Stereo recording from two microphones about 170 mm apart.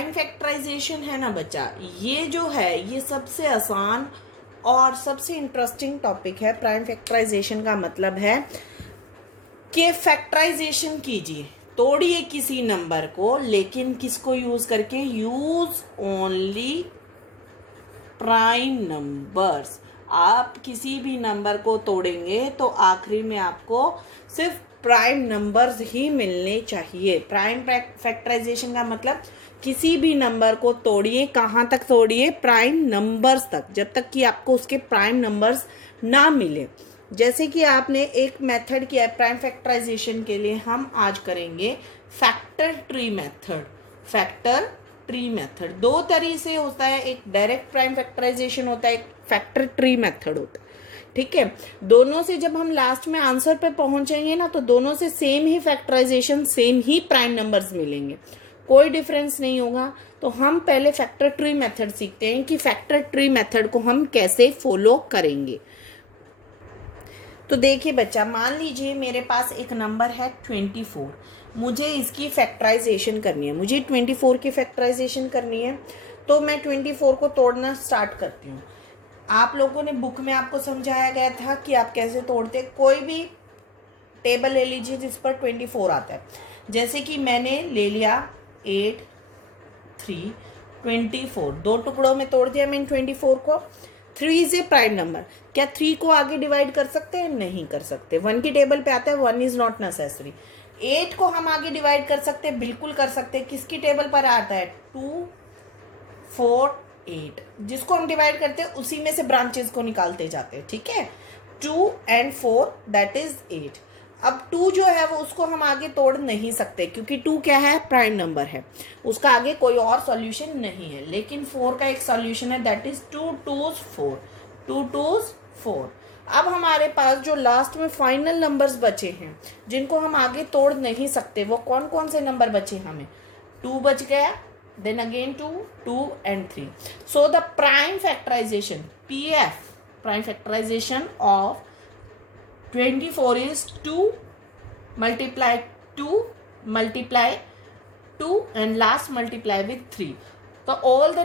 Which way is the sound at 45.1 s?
40° left (ahead or behind).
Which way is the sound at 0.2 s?
25° left (ahead or behind).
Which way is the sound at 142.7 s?
30° left (ahead or behind).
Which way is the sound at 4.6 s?
45° left (ahead or behind).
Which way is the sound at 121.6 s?
45° left (ahead or behind).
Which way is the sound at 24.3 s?
45° left (ahead or behind).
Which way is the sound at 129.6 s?
50° left (ahead or behind).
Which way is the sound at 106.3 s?
45° left (ahead or behind).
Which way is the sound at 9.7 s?
50° left (ahead or behind).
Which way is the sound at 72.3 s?
50° left (ahead or behind).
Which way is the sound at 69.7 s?
25° left (ahead or behind).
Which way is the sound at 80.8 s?
50° left (ahead or behind).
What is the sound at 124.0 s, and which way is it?
A woman's voice, 45° left (ahead or behind).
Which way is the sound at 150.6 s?
40° left (ahead or behind).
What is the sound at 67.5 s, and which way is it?
A woman's voice, 55° left (ahead or behind).